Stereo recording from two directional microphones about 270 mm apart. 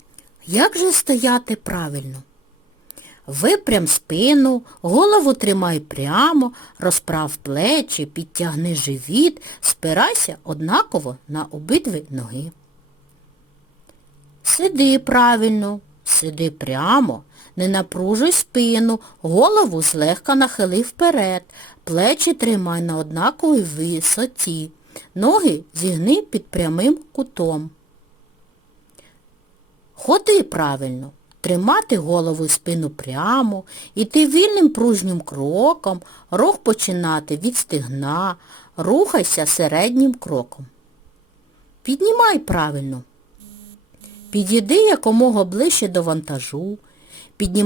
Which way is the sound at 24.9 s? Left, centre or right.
Centre.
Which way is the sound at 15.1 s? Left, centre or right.
Centre.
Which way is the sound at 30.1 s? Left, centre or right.
Centre.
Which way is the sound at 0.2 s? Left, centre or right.
Centre.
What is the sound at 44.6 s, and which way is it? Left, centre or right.
A woman's voice, centre.